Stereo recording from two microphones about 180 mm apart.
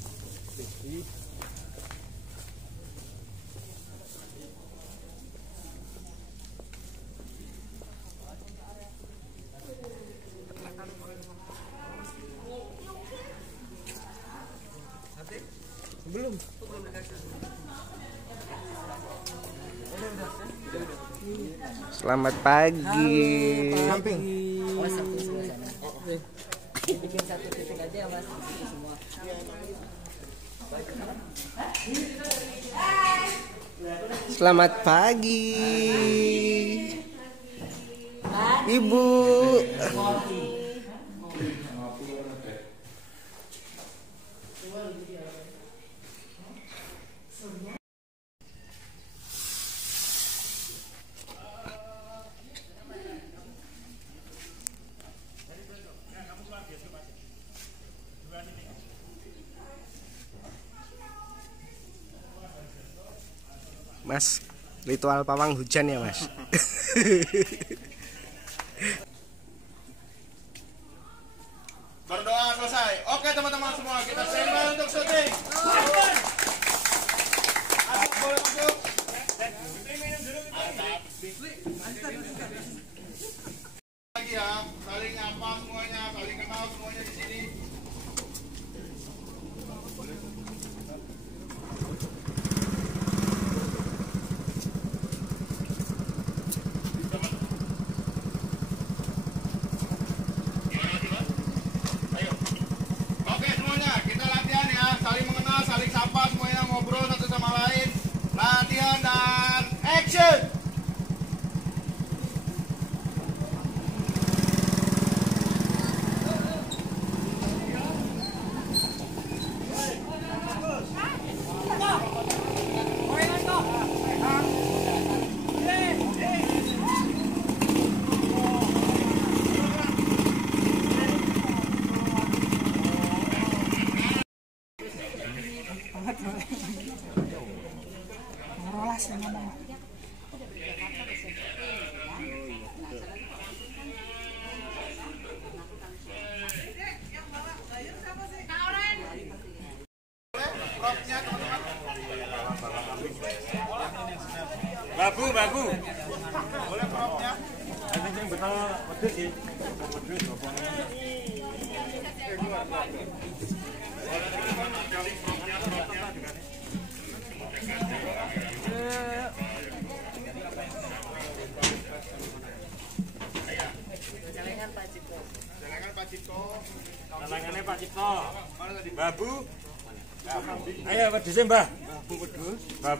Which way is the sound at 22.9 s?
10° right (ahead or behind).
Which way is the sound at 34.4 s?
30° right (ahead or behind).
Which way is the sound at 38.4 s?
20° right (ahead or behind).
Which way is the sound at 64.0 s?
5° left (ahead or behind).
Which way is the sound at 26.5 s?
Centre (ahead or behind).